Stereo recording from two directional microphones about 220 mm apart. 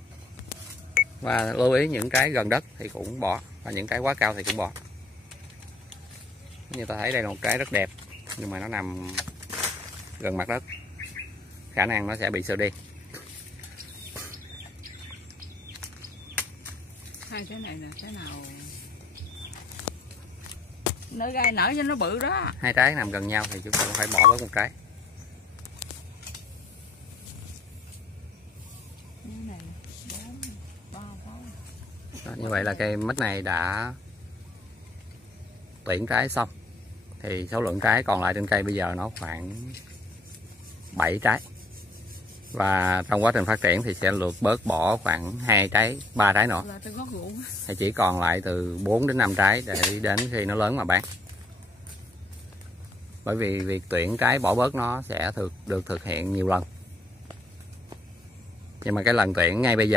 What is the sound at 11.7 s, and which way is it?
Speech, 10° right (ahead or behind).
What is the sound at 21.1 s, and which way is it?
Speech, 40° left (ahead or behind).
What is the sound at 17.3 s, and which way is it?
Speech, 50° left (ahead or behind).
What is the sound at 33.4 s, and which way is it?
Speech, 10° right (ahead or behind).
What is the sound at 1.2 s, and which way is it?
Speech, 5° left (ahead or behind).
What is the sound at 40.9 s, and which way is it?
Speech, 10° right (ahead or behind).